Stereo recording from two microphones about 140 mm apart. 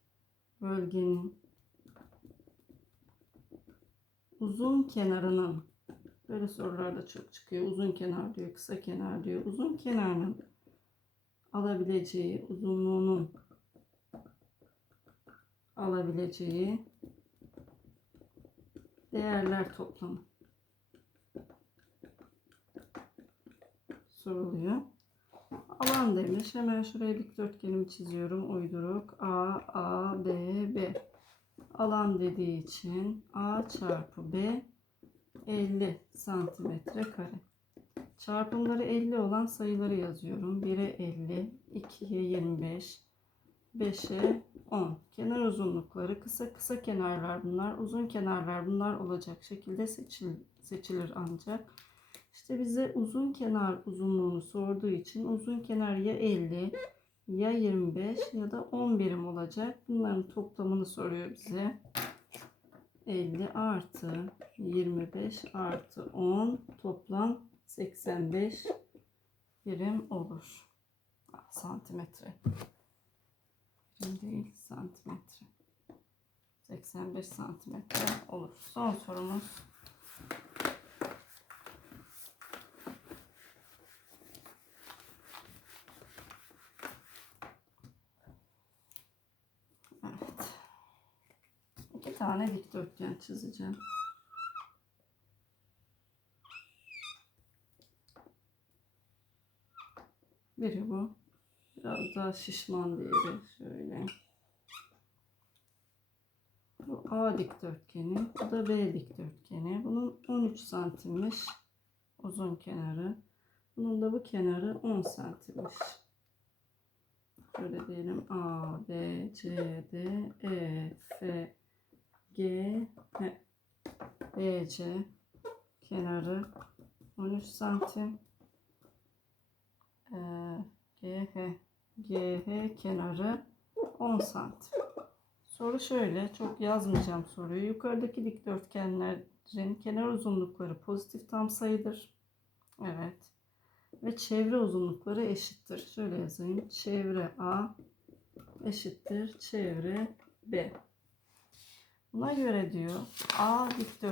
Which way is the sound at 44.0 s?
25° left (ahead or behind).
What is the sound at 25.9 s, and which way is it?
Speech, 25° left (ahead or behind).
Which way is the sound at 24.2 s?
20° left (ahead or behind).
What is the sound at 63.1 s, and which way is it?
Speech, 25° left (ahead or behind).